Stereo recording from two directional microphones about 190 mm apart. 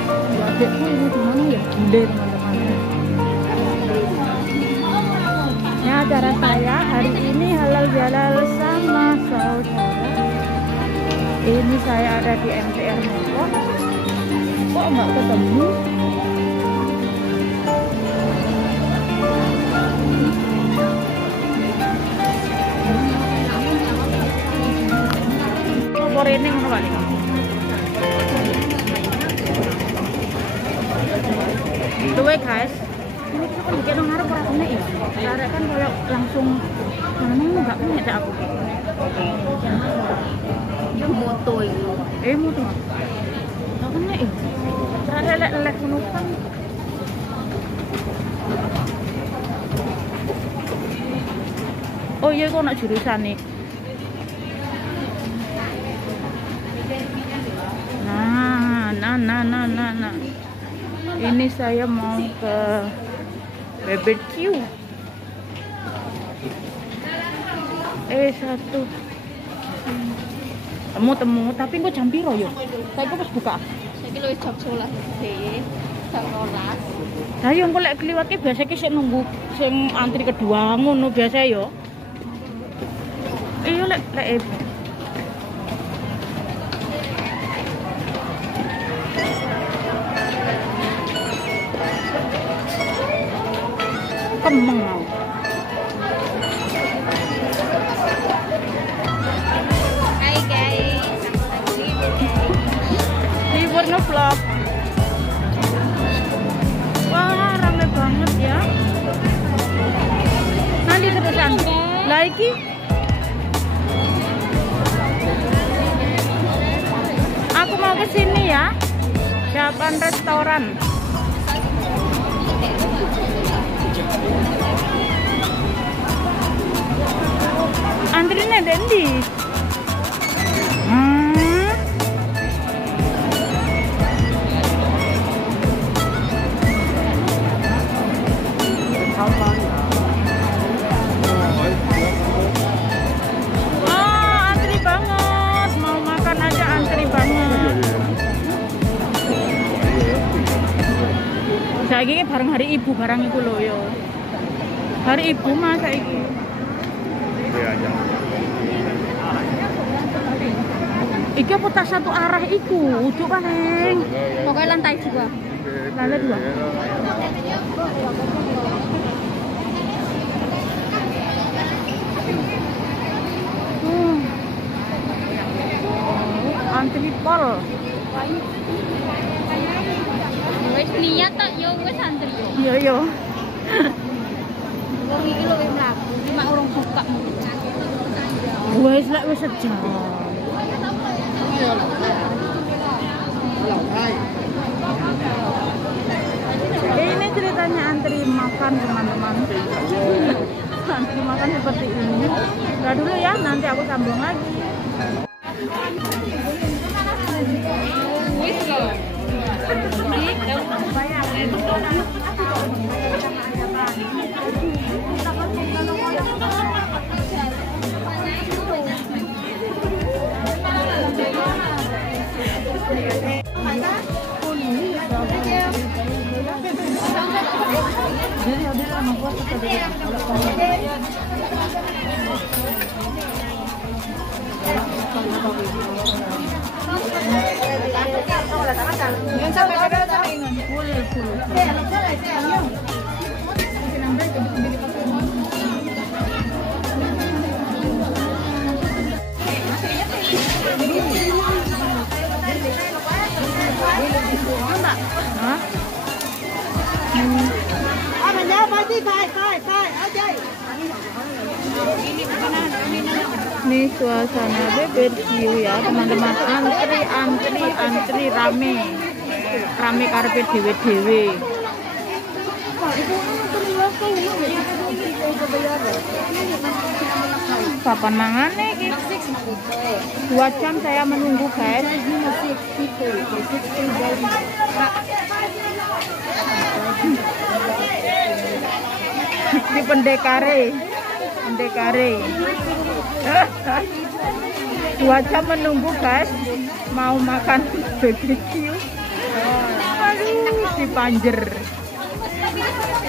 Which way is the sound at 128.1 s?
10° right (ahead or behind).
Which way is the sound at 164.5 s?
60° left (ahead or behind).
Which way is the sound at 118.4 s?
5° right (ahead or behind).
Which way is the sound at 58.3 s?
Centre (ahead or behind).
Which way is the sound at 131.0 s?
Centre (ahead or behind).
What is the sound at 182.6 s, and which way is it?
Speech, 15° right (ahead or behind).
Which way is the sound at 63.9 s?
15° right (ahead or behind).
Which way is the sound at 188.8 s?
35° right (ahead or behind).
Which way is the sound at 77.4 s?
15° right (ahead or behind).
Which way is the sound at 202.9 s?
5° right (ahead or behind).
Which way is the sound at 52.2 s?
5° right (ahead or behind).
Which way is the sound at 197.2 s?
10° right (ahead or behind).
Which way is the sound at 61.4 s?
10° right (ahead or behind).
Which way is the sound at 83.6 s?
5° right (ahead or behind).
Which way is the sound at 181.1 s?
55° left (ahead or behind).